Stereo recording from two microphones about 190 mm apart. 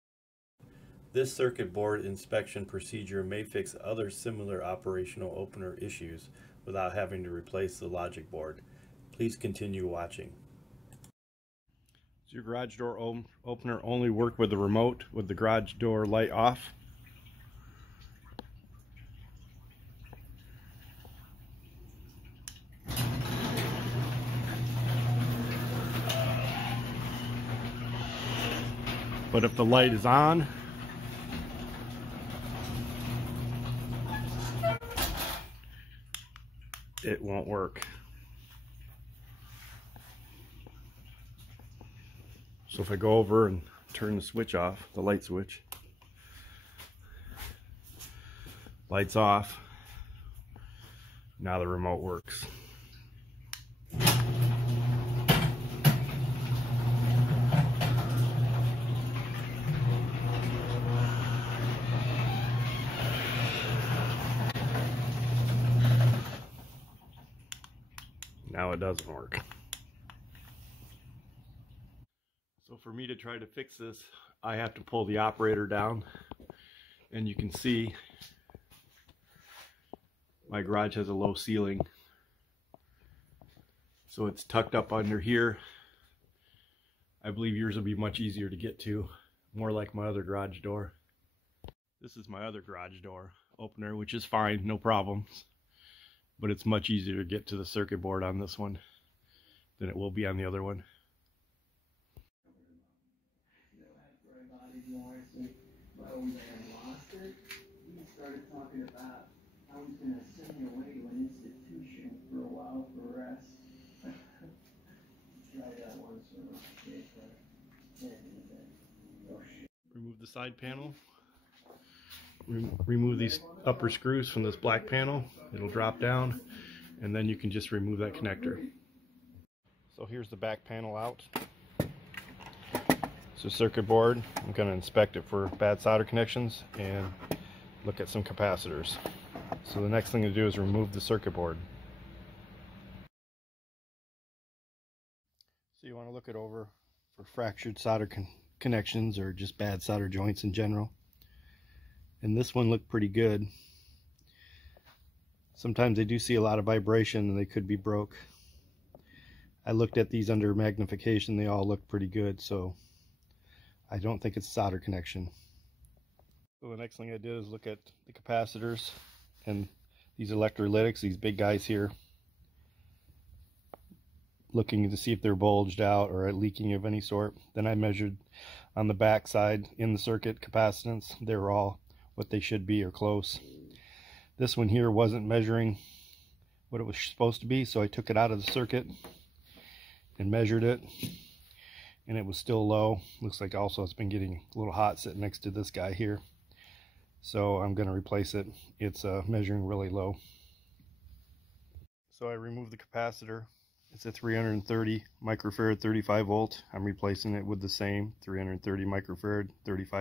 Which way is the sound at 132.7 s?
5° left (ahead or behind).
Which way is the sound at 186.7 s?
5° left (ahead or behind).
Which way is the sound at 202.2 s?
Centre (ahead or behind).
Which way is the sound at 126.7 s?
Centre (ahead or behind).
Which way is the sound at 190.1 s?
Centre (ahead or behind).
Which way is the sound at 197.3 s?
Centre (ahead or behind).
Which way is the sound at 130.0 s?
Centre (ahead or behind).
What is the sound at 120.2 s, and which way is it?
Speech, centre (ahead or behind).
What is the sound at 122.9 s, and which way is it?
Speech, 15° left (ahead or behind).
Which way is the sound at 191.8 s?
Centre (ahead or behind).